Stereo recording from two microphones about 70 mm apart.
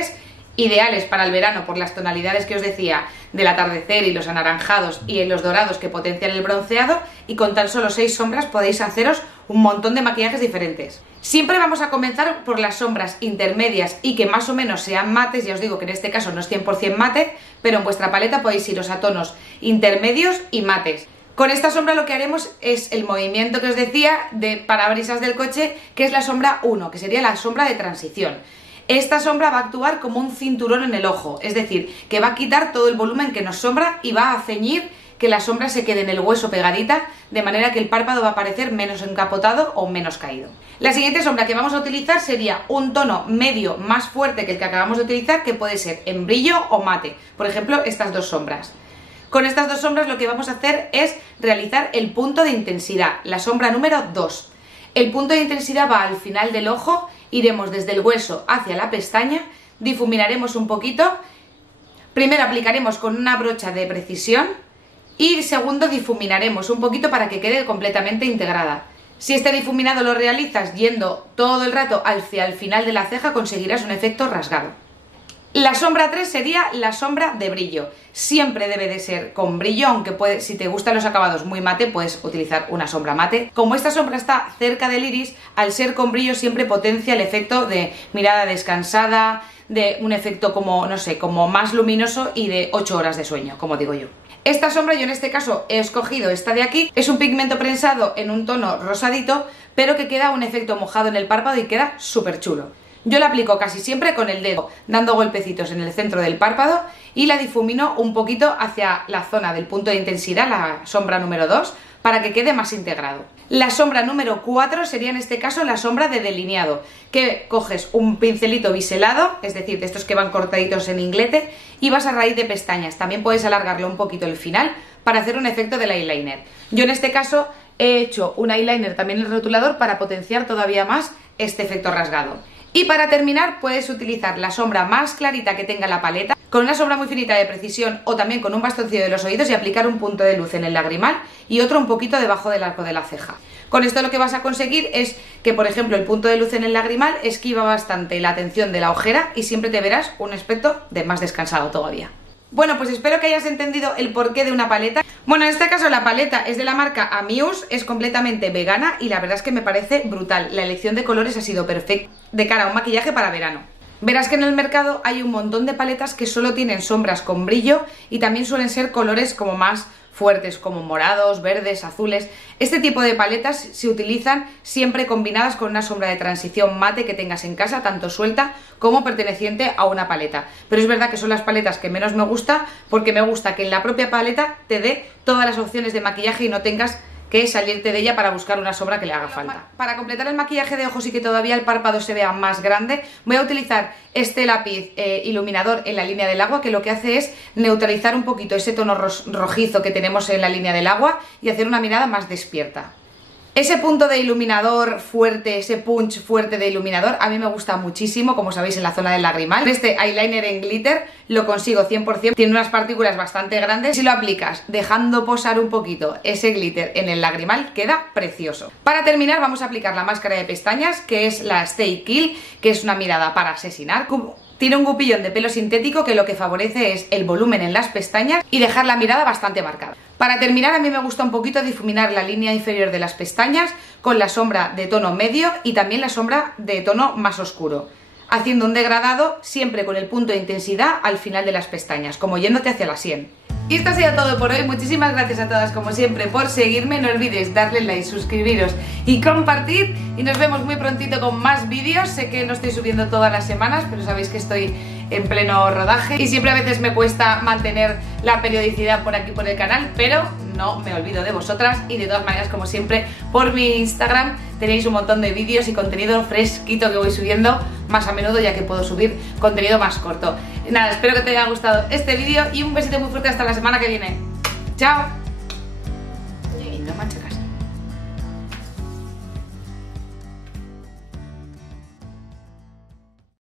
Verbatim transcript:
ideales para el verano por las tonalidades que os decía del atardecer y los anaranjados y los dorados que potencian el bronceado, y con tan solo seis sombras podéis haceros un montón de maquillajes diferentes. Siempre vamos a comenzar por las sombras intermedias y que más o menos sean mates. Ya os digo que en este caso no es cien por cien mate, pero en vuestra paleta podéis iros a tonos intermedios y mates. Con esta sombra lo que haremos es el movimiento que os decía de parabrisas del coche, que es la sombra uno, que sería la sombra de transición. Esta sombra va a actuar como un cinturón en el ojo, es decir, que va a quitar todo el volumen que nos sobra y va a ceñir que la sombra se quede en el hueso pegadita, de manera que el párpado va a parecer menos encapotado o menos caído. La siguiente sombra que vamos a utilizar sería un tono medio más fuerte que el que acabamos de utilizar, que puede ser en brillo o mate, por ejemplo estas dos sombras. Con estas dos sombras lo que vamos a hacer es realizar el punto de intensidad, la sombra número dos. El punto de intensidad va al final del ojo, iremos desde el hueso hacia la pestaña, difuminaremos un poquito, primero aplicaremos con una brocha de precisión y segundo difuminaremos un poquito para que quede completamente integrada. Si este difuminado lo realizas yendo todo el rato hacia el final de la ceja, conseguirás un efecto rasgado. La sombra tres sería la sombra de brillo. Siempre debe de ser con brillo, aunque puede, si te gustan los acabados muy mate, puedes utilizar una sombra mate. Como esta sombra está cerca del iris, al ser con brillo siempre potencia el efecto de mirada descansada, de un efecto como, no sé, como más luminoso y de ocho horas de sueño, como digo yo. Esta sombra, yo en este caso he escogido esta de aquí, es un pigmento prensado en un tono rosadito, pero que queda un efecto mojado en el párpado y queda súper chulo. Yo la aplico casi siempre con el dedo, dando golpecitos en el centro del párpado, y la difumino un poquito hacia la zona del punto de intensidad, la sombra número dos, para que quede más integrado. La sombra número cuatro sería en este caso la sombra de delineado, que coges un pincelito biselado, es decir, de estos que van cortaditos en inglete, y vas a raíz de pestañas. También puedes alargarlo un poquito el final para hacer un efecto del eyeliner. Yo en este caso he hecho un eyeliner también en el rotulador para potenciar todavía más este efecto rasgado. Y para terminar puedes utilizar la sombra más clarita que tenga la paleta, con una sombra muy finita de precisión o también con un bastoncillo de los oídos, y aplicar un punto de luz en el lagrimal y otro un poquito debajo del arco de la ceja. Con esto lo que vas a conseguir es que, por ejemplo, el punto de luz en el lagrimal esquiva bastante la atención de la ojera y siempre te verás un aspecto de más descansado todavía. Bueno, pues espero que hayas entendido el porqué de una paleta. Bueno, en este caso la paleta es de la marca Amuse, es completamente vegana y la verdad es que me parece brutal. La elección de colores ha sido perfecta de cara a un maquillaje para verano. Verás que en el mercado hay un montón de paletas que solo tienen sombras con brillo y también suelen ser colores como más fuertes, como morados, verdes, azules. Este tipo de paletas se utilizan siempre combinadas con una sombra de transición mate que tengas en casa, tanto suelta como perteneciente a una paleta. Pero es verdad que son las paletas que menos me gusta, porque me gusta que en la propia paleta te dé todas las opciones de maquillaje y no tengas que salirte de ella para buscar una sombra que le haga falta. Para completar el maquillaje de ojos y que todavía el párpado se vea más grande, voy a utilizar este lápiz eh, iluminador en la línea del agua, que lo que hace es neutralizar un poquito ese tono rojizo que tenemos en la línea del agua y hacer una mirada más despierta. Ese punto de iluminador fuerte, ese punch fuerte de iluminador, a mí me gusta muchísimo, como sabéis, en la zona del lagrimal. Este eyeliner en glitter lo consigo cien por cien, tiene unas partículas bastante grandes. Si lo aplicas dejando posar un poquito ese glitter en el lagrimal, queda precioso. Para terminar vamos a aplicar la máscara de pestañas, que es la Stay Kill, que es una mirada para asesinar. Tiene un gupillón de pelo sintético que lo que favorece es el volumen en las pestañas y dejar la mirada bastante marcada. Para terminar, a mí me gusta un poquito difuminar la línea inferior de las pestañas con la sombra de tono medio y también la sombra de tono más oscuro, haciendo un degradado siempre con el punto de intensidad al final de las pestañas, como yéndote hacia la sien. Y esto ha sido todo por hoy. Muchísimas gracias a todas como siempre por seguirme. No olvidéis darle like, suscribiros y compartir, y nos vemos muy prontito con más vídeos. Sé que no estoy subiendo todas las semanas, pero sabéis que estoy en pleno rodaje y siempre a veces me cuesta mantener la periodicidad por aquí por el canal, pero no me olvido de vosotras. Y de todas maneras, como siempre, por mi Instagram tenéis un montón de vídeos y contenido fresquito que voy subiendo más a menudo, ya que puedo subir contenido más corto. Nada, espero que te haya gustado este vídeo y un besito muy fuerte hasta la semana que viene. ¡Chao! Y no manches.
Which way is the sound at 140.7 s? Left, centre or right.
Centre.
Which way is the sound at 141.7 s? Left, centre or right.
Centre.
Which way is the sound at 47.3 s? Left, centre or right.
Centre.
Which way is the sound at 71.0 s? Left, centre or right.
Centre.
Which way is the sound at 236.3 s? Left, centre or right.
Centre.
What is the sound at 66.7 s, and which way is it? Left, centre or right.
A woman's voice, centre.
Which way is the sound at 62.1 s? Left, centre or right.
Centre.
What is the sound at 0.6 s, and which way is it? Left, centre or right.
A woman's voice, centre.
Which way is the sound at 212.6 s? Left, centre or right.
Centre.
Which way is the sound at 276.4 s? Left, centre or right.
Centre.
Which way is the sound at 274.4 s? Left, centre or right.
Centre.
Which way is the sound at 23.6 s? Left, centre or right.
Centre.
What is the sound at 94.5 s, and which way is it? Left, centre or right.
A woman's voice, centre.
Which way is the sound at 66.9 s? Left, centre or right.
Centre.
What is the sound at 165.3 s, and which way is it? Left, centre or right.
Speech, centre.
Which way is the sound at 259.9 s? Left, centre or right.
Centre.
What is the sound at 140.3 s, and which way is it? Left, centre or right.
A woman's voice, centre.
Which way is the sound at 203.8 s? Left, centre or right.
Centre.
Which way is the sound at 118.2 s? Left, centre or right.
Centre.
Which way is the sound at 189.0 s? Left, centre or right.
Centre.